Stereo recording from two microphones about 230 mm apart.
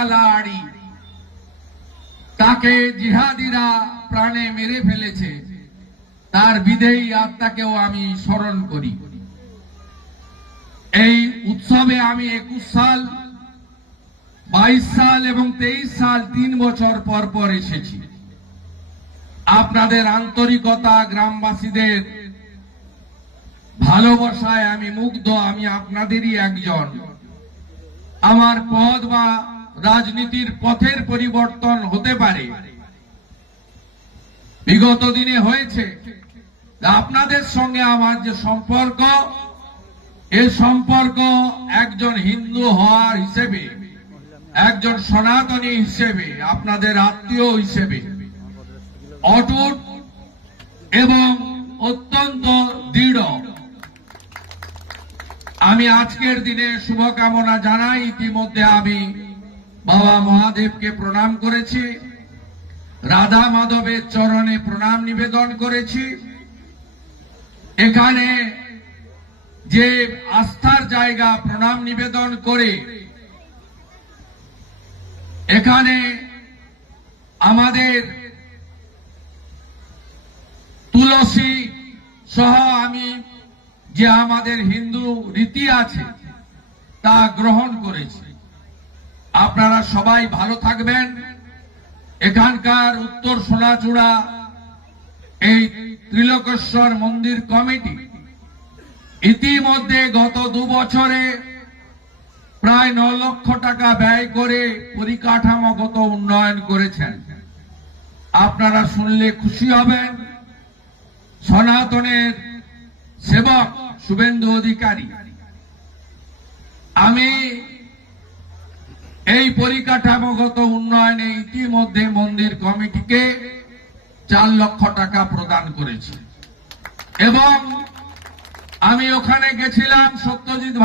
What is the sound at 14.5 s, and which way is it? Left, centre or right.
A man's voice, right.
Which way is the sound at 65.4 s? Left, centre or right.
Right.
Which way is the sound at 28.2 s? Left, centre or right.
Right.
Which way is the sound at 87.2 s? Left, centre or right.
Right.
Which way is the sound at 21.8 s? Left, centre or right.
Right.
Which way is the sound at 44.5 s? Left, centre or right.
Right.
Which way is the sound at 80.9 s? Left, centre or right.
Right.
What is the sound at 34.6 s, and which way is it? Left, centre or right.
A man's voice, right.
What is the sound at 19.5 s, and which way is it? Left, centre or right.
A man's voice, right.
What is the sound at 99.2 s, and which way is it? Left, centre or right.
A man's voice, right.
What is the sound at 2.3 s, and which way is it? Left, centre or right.
A man's voice, right.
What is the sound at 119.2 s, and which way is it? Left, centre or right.
A man's voice, right.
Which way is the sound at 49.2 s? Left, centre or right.
Right.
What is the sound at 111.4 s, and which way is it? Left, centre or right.
A man's voice, right.